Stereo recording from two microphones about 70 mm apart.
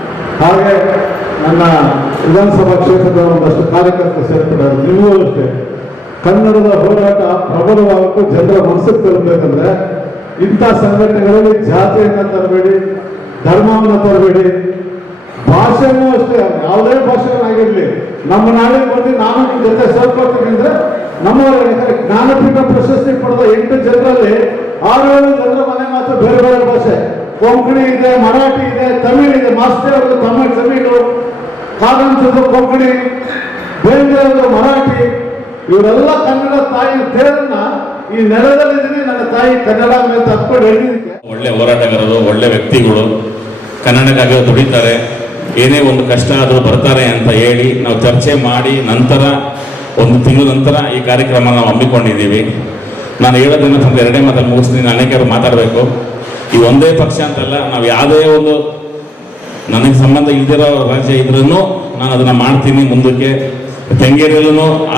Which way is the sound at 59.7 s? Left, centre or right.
Left.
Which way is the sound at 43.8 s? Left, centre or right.
Left.